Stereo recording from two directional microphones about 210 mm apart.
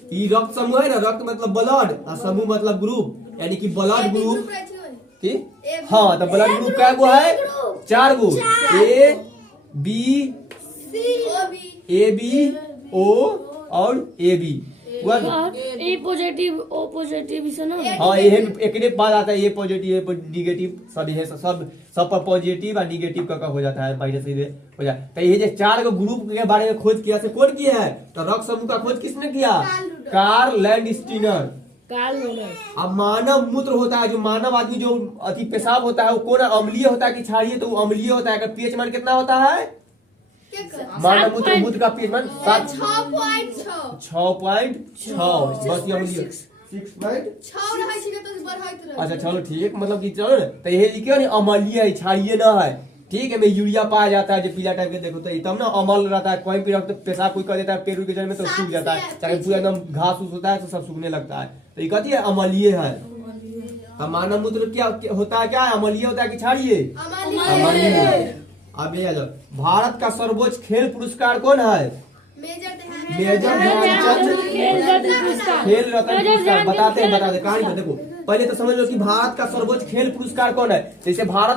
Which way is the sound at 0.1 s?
15° right (ahead or behind).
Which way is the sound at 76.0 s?
35° right (ahead or behind).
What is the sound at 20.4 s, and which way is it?
Speech, 10° right (ahead or behind).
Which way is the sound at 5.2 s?
20° right (ahead or behind).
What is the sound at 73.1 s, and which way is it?
A man's voice, 15° right (ahead or behind).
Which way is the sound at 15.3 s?
30° right (ahead or behind).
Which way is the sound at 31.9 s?
35° right (ahead or behind).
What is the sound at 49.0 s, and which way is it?
A man's voice, 15° right (ahead or behind).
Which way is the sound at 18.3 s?
Centre (ahead or behind).